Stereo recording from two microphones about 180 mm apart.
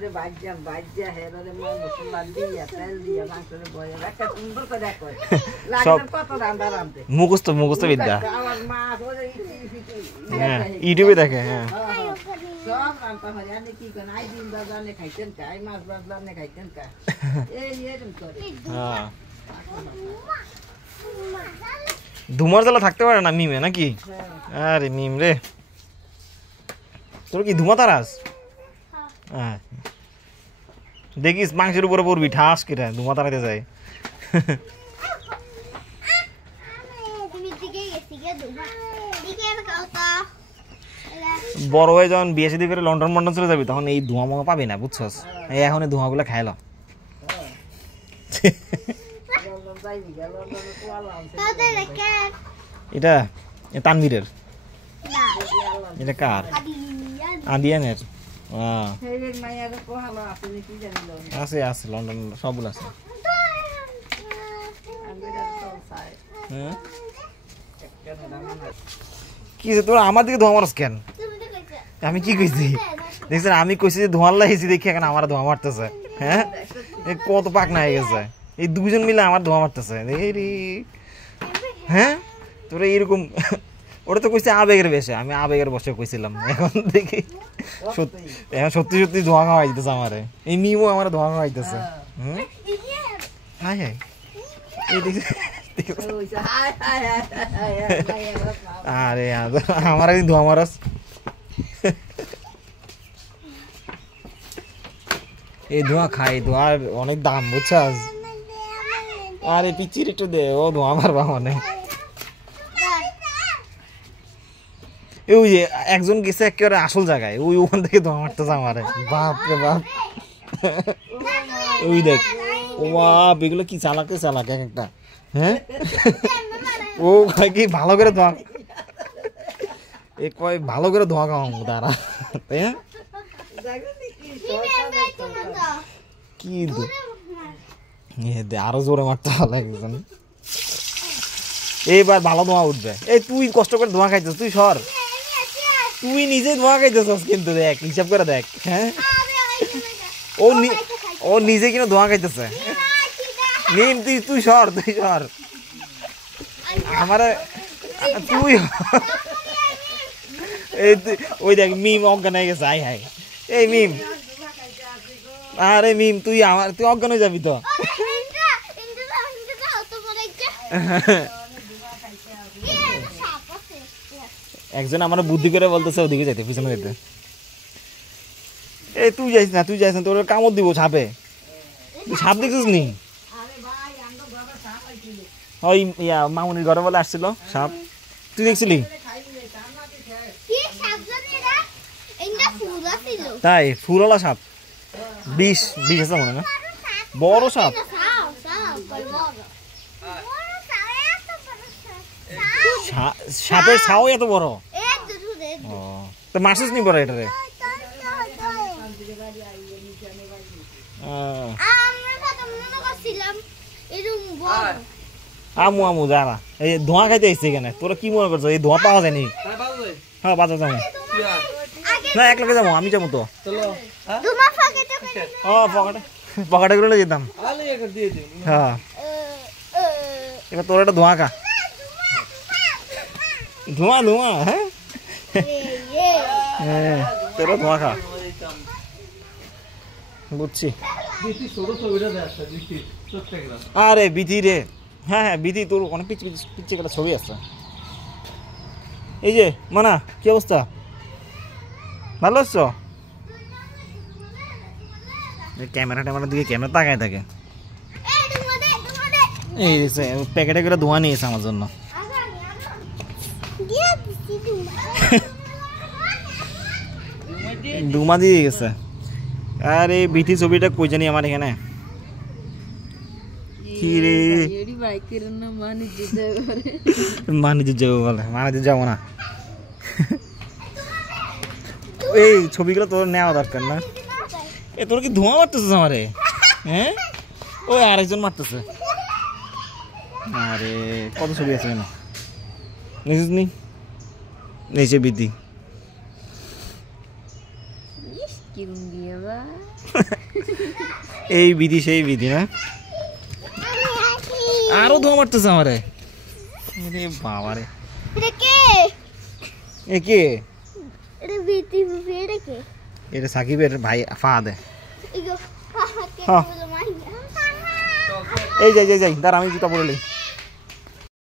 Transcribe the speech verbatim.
বাজ্যা বাজ্যা হেরে মশলা দিয়া তেল দিয়া মাংসের বয়ে একটা সুন্দর করে দেখো লাগবে কত রান্না রাঁধতে মুখস্থ মুখস্থ বিদ্যা আমার মা ওরে ইউটিউবে দেখে হ্যাঁ সব রান্না হয় আমি কি কোন আই দিন দাদানে খাইতেন কাই মাছ বাজানে খাইতেন কা এই এরকম করে হ্যাঁ ধুমার জ্বালা থাকতে পারে না মিমে নাকি আরে মিম রে তোর কি ধুমা তারাস হ্যাঁ দেখিস মাংসের উপরে পড়বি ঠাস কেটে ধুমা তারাতে যায় বড় হয়ে যখন বিয়ে শাদী করে লন্ডন মন্ডন চলে যাবি তখন এই ধোঁয়া মোয়া পাবি না বুঝছস এই এখন এই ধোঁয়াগুলো খাইল এটা তানভীরের এটা কার আদিয়ানের আছে আছে লন্ডন সবগুলো আছে কি তোর আমার দিকে ধোঁয়া মারস কেন আমি কি কইছি দেখছেন আমি কইছি যে ধোঁয়া লাগাইছি দেখি এখন আমার ধোঁয়া মারতেছে হ্যাঁ কত পাক না হয়ে গেছে এই দুজন মিলে আমার ধোঁয়া মারতেছে হ্যাঁ তোরা এরকম ওটা তো কইছে আবেগের বেশে আমি আবেগের বসে কইছিলাম এখন দেখি এখন সত্যি সত্যি ধোঁয়া খাওয়া দিতেছে আমারে এই মিমও আমার ধোঁয়া খাওয়া দিতেছে হম হাই হাই এই দেখি আরে আমার ধোঁয়া মারাস এই ধোঁয়া খাই ধোঁয়ার অনেক দাম বুঝছাস আরে পিচির একটু দে ও ধোঁয়া মারবা মানে ওই যে একজন গেছে একেবারে আসল জায়গায় ওই ওখান থেকে ধোঁয়া মারতেছে আমারে বাপ রে বাপ ওই দেখ ও বাপ এগুলো কি চালাকে চালাক এক একটা হ্যাঁ ও কি ভালো করে ধোঁয়া এ কয় ভালো করে ধোঁয়া খাওয়াবো তারা তাই না কি আরো জোরে মারতে ভালো একজন এইবার ভালো ধোঁয়া উঠবে এই তুই কষ্ট করে ধোঁয়া খাইছিস তুই সর তুই নিজে ধোঁয়া খাইতেছিস কিন্তু দেখ হিসাব করে দেখ হ্যাঁ ও ও নিজে কিনা ধোঁয়া খাইতেছে নিম তুই তুই সর তুই সর আমারে তুই এই ওই দেখ মিম অজ্ঞান হয়ে গেছে আয় হায় এই মিম আরে মিম তুই আমার তুই অজ্ঞান হয়ে যাবি তো একজন আমার বুদ্ধি করে বলতেছে ওদিকে যাইতে পিছনে যেতে এই তুই যাইস না তুই যাইস না তোর কামড় দিব সাপে তুই সাপ দেখছিস নি ওই ইয়া মামুনির ঘরে বলে আসছিল সাপ তুই দেখছিলি তাই ফুলওয়ালা সাপ বিষ বিষ আছে মনে না বড় সাপ সাপের ছাও এত বড় তো মাসিস নি বড় এটারে আমু আমু যারা এই ধোঁয়া খাইতে এসছে এখানে তোরা কি মনে করছো এই ধোঁয়া পাওয়া যায়নি হ্যাঁ বাজার যাবো না এক লগে যাবো আমি যাবো তো পকেটে করে যেতাম হ্যাঁ এবার তোর একটা ধোঁয়া খা ধোঁয়া ধোঁয়া হ্যাঁ হ্যাঁ তোরা ধোঁয়া খা বুঝছি আরে বিধি রে হ্যাঁ হ্যাঁ বিধি তোর অনেক পিচ্ছি পিচ্ছি একটা ছবি আছে এই যে মানা কি অবস্থা ভালো আছো ক্যামেরা ট্যামেরা দিকে ক্যামেরা তাকায় থাকে এই প্যাকেটে করে ধোঁয়া নিয়েছে আমার জন্য ধুমা দিয়ে গেছে আর এই বিথি ছবিটা কই জানি আমার এখানে কি রে মানিজে যাবো বলে মানিজে যাবো না এই ছবিগুলো তোর নেওয়া দরকার না এ তোর কি ধোঁয়া মারতেছিস আমারে হ্যাঁ ওই আরেকজন মারতেছে আরে কত ছবি আছে কেন বুঝিস নি নিচে বিধি এই বিধি সেই বিধি না আরো ধোঁয়া মারতেছে আমারে রে বাবা রে এটা কে এ কে এটা বিধি ফুফি এটা কে এটা সাকিবের ভাই ফাদে হ্যাঁ এই যাই যাই যাই দাঁড়া আমি জুতা পরে লই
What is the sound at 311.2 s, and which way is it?
Speech, 5° left (ahead or behind).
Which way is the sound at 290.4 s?
10° left (ahead or behind).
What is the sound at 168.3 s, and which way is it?
Children playing, 10° right (ahead or behind).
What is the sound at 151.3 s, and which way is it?
Speech, 65° left (ahead or behind).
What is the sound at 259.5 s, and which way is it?
Speech, 25° left (ahead or behind).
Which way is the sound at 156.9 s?
55° left (ahead or behind).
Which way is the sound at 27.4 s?
50° left (ahead or behind).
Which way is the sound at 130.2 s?
20° left (ahead or behind).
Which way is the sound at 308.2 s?
30° left (ahead or behind).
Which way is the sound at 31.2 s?
45° left (ahead or behind).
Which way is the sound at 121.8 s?
35° left (ahead or behind).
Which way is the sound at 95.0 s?
55° left (ahead or behind).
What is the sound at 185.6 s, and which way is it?
Speech, 35° left (ahead or behind).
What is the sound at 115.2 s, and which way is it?
Speech, 55° left (ahead or behind).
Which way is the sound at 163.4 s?
55° left (ahead or behind).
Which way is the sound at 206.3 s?
65° left (ahead or behind).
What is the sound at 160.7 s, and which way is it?
Speech, 60° left (ahead or behind).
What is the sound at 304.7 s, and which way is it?
Speech, 70° left (ahead or behind).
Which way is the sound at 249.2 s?
30° left (ahead or behind).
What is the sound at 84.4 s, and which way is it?
Speech, 60° left (ahead or behind).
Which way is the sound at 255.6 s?
15° left (ahead or behind).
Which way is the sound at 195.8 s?
50° left (ahead or behind).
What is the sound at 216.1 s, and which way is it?
Speech, 45° left (ahead or behind).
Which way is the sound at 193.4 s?
55° left (ahead or behind).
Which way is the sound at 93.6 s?
50° left (ahead or behind).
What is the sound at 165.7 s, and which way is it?
Speech, 45° left (ahead or behind).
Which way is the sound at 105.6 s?
55° left (ahead or behind).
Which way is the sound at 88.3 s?
50° left (ahead or behind).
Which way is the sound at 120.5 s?
25° left (ahead or behind).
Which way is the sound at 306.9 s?
20° left (ahead or behind).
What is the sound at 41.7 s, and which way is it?
Speech, 50° left (ahead or behind).